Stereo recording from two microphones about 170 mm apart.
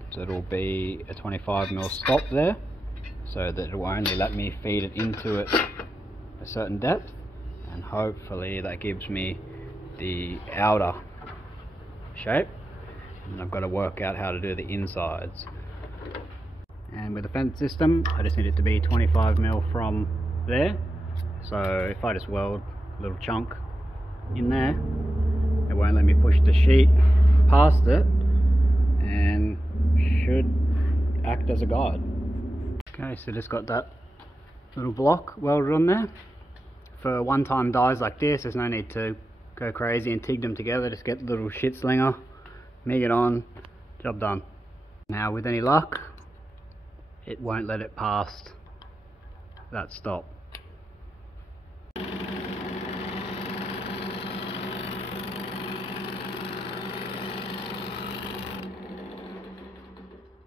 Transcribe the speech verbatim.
So it'll be a twenty-five mil stop there, so that it will only let me feed it into it a certain depth, and hopefully that gives me the outer shape, and I've got to work out how to do the insides. And with the fence system, I just need it to be twenty-five mil from there, so if I just weld a little chunk in there, it won't let me push the sheet past it, and should act as a guide. Okay, so just got that little block welded on there. For one-time dies like this, there's no need to go crazy and TIG them together. Just get the little shit slinger, MIG it on, job done. Now with any luck, it won't let it past that stop.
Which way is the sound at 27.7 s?
10° right (ahead or behind).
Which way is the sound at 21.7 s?
5° left (ahead or behind).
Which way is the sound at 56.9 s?
35° left (ahead or behind).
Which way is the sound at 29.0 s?
5° left (ahead or behind).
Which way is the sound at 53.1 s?
35° left (ahead or behind).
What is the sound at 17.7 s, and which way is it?
Speech, 10° left (ahead or behind).